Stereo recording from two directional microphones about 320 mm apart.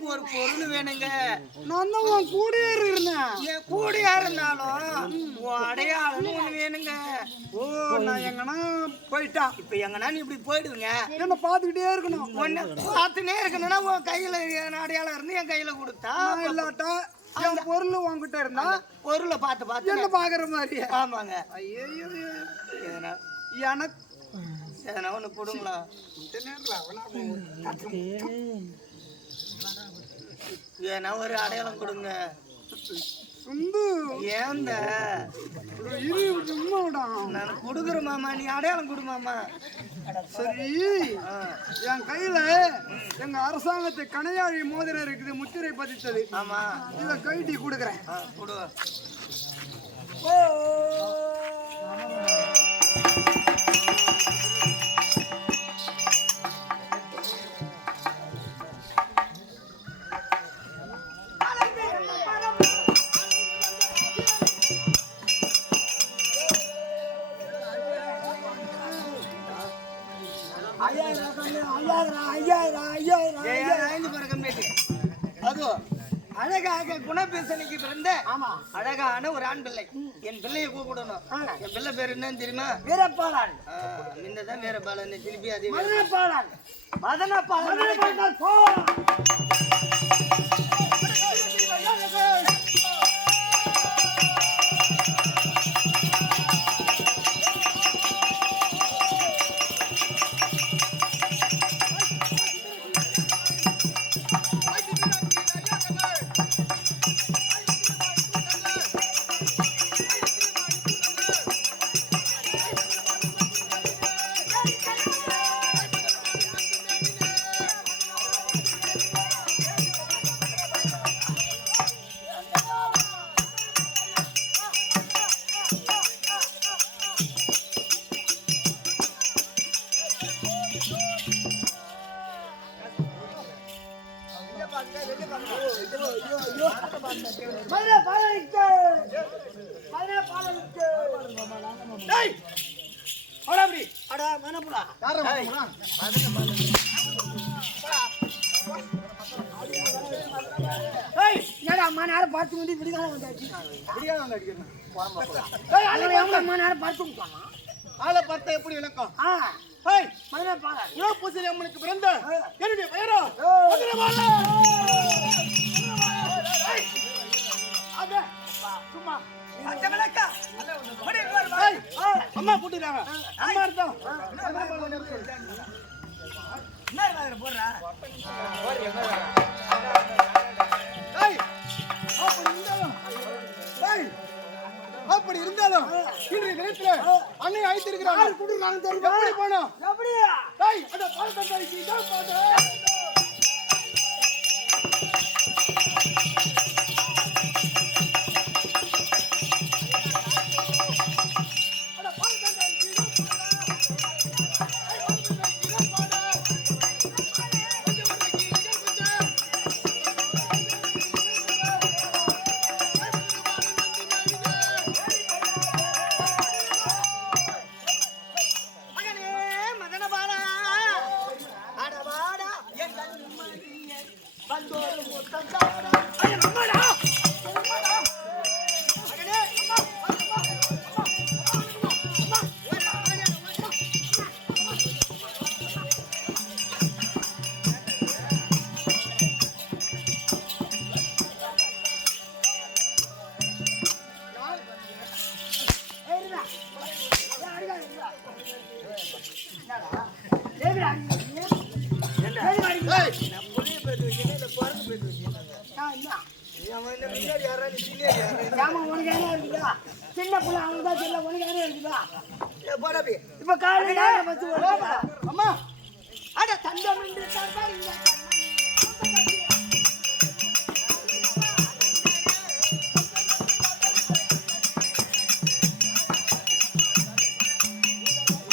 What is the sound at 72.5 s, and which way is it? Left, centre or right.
A man's voice, centre.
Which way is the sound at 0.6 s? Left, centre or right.
Centre.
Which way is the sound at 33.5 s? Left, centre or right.
Centre.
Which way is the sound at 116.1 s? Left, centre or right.
Centre.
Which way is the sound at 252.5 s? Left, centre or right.
Centre.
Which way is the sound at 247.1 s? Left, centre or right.
Centre.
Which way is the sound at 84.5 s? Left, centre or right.
Centre.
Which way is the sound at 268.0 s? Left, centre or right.
Centre.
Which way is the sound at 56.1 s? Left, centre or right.
Centre.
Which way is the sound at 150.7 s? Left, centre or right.
Centre.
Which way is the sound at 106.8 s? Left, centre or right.
Centre.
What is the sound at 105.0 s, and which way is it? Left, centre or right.
Music, centre.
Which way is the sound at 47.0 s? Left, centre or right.
Centre.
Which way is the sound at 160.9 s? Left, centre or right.
Centre.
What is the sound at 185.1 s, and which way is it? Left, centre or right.
Music, centre.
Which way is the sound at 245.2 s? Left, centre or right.
Centre.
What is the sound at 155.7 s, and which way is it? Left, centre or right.
Speech, centre.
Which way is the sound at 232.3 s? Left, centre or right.
Centre.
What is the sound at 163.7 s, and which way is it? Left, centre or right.
Music, centre.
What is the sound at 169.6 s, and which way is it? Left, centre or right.
Music, centre.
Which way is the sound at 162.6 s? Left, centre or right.
Centre.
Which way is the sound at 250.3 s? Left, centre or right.
Centre.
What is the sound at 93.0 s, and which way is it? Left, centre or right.
Music, centre.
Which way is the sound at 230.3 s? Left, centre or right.
Centre.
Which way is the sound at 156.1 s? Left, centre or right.
Centre.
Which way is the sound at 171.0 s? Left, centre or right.
Centre.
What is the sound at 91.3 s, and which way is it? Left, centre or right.
Wind chime, centre.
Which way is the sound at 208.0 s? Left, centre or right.
Centre.